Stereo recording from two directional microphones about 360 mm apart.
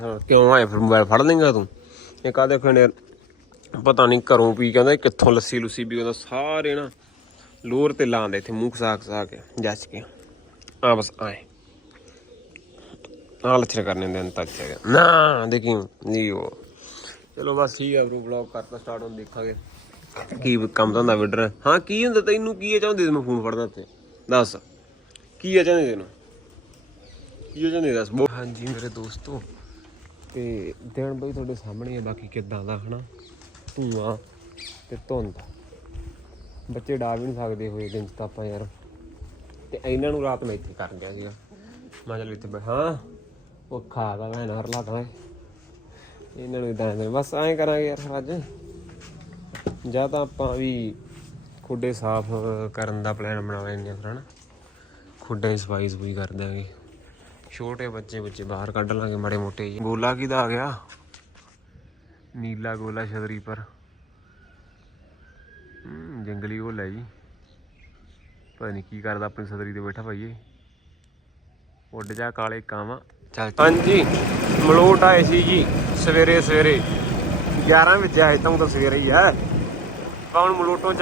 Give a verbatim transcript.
ਹਾਂ ਕਿਉਂ ਆਏ ਫਿਰ ਮੋਬਾਈਲ ਫੜ ਲੇਂਗਾ ਤੂੰ? ਇੱਕ ਆ ਦੇਖੋ ਨੇ ਪਤਾ ਨਹੀਂ ਘਰੋਂ ਪੀ ਕਹਿੰਦਾ ਕਿੱਥੋਂ ਲੱਸੀ ਲੁੱਸੀ ਵੀ ਉਹਦਾ ਸਾਰੇ ਨਾ ਲੋਰ ਤੇ ਲਾਉਂਦੇ ਇੱਥੇ ਮੂੰਹ ਖਸਾ ਖਸਾ ਕੇ ਜੱਚ ਕੇ ਆ ਬਸ ਆਏ ਆ ਲੱਛਣ ਕਰਨੇ ਦੇ ਅੰਤ ਅੱਛਾ ਨਾ ਦੇਖੀ ਜੀ ਉਹ ਚਲੋ ਬਸ ਠੀਕ ਆ ਬਰੋ ਵਲੌਗ ਕਰਤਾ ਸਟਾਰਟ ਹੁਣ ਦੇਖਾਂਗੇ ਕੀ ਕੰਮ ਧੰਦਾ ਵਿੱਢਣਾ। ਹਾਂ ਕੀ ਹੁੰਦਾ ਤੈਨੂੰ ਕੀ ਚਾਹੁੰਦੇ ਮੈਂ ਫੋਨ ਫੜਦਾ ਇੱਥੇ ਦੱਸ ਕੀ ਆ ਚਾਹੁੰਦੇ ਤੈਨੂੰ ਕੀ ਚਾਹੁੰਦੇ ਦੱਸ। ਹਾਂਜੀ ਮੇਰੇ ਦੋਸਤੋ ਤੇ ਦਿਨ ਬਈ ਤੁਹਾਡੇ ਸਾਹਮਣੇ ਆ ਬਾਕੀ ਕਿੱਦਾਂ ਦਾ ਹੈ ਨਾ ਧੂੰਆਂ ਤੇ ਧੁੰਦ ਬੱਚੇ ਡਾ ਵੀ ਨਹੀਂ ਸਕਦੇ ਹੋਏ ਦਿਨ 'ਚ ਤਾਂ ਆਪਾਂ ਯਾਰ। ਤੇ ਇਹਨਾਂ ਨੂੰ ਰਾਤ ਮੈਂ ਇੱਥੇ ਕਰਨ ਗਿਆ ਸੀਗਾ ਮੈਂ ਚੱਲ ਇੱਥੇ ਹਾਂ ਉਹ ਖਾ ਗਾ ਮੈਂ ਨਰ ਲਾ ਦਾਂ ਇਹਨਾਂ ਨੂੰ ਇੱਦਾਂ ਬਸ ਐਂ ਕਰਾਂਗੇ ਯਾਰ ਅੱਜ ਜਾਂ ਤਾਂ ਆਪਾਂ ਵੀ ਖੁੱਡੇ ਸਾਫ਼ ਕਰਨ ਦਾ ਪਲਾਨ ਬਣਾ ਲੈਂਦੇ ਹਾਂ ਫਿਰ ਹੈ ਨਾ ਖੁੱਡੇ ਦੀ ਸਫਾਈ ਸਫੂਈ ਕਰ ਦਿਆਂਗੇ ਛੋਟੇ ਬੱਚੇ ਬੱਚੇ ਬਾਹਰ ਕੱਢ ਲਾਂਗੇ ਮਾੜੇ ਮੋਟੇ ਜਿਹੇ। ਗੋਲਾ ਕਿਹਦਾ ਆ ਗਿਆ ਨੀਲਾ ਗੋਲਾ ਛਤਰੀ ਪਰ ਜੰਗਲੀ ਗੋਲਾ ਜੀ ਪਤਾ ਨਹੀਂ ਕੀ ਕਰਦਾ ਆਪਣੀ ਛਤਰੀ 'ਤੇ ਬੈਠਾ ਭਾਈਏ ਉੱਡ ਜਾ ਕਾਲੇ ਕਾਵਾਂ ਚੱਲ। ਹਾਂਜੀ ਮਲੋਟ ਆਏ ਸੀ ਜੀ ਸਵੇਰੇ ਸਵੇਰੇ ਗਿਆਰਾਂ ਵਜੇ ਆਏ ਤਾਂ ਉਹ ਤਾਂ ਸਵੇਰੇ ਹੀ ਹੈ ਹੁਣ ਮਲੋਟੋਂ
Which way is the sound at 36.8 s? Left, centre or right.
Centre.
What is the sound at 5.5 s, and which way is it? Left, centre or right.
Speech, centre.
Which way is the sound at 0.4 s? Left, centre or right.
Centre.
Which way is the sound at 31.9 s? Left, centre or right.
Right.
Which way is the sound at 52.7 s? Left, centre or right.
Centre.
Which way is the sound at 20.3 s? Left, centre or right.
Centre.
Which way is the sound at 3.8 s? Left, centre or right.
Centre.